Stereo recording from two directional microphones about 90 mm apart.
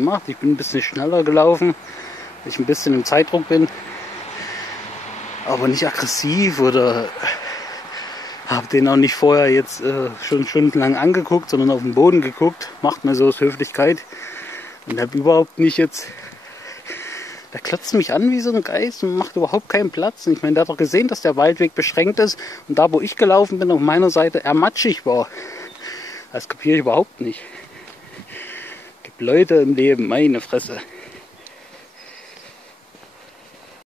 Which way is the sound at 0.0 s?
30° left (ahead or behind).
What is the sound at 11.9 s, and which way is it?
Speech, 30° left (ahead or behind).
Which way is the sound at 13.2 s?
25° left (ahead or behind).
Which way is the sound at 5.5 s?
40° left (ahead or behind).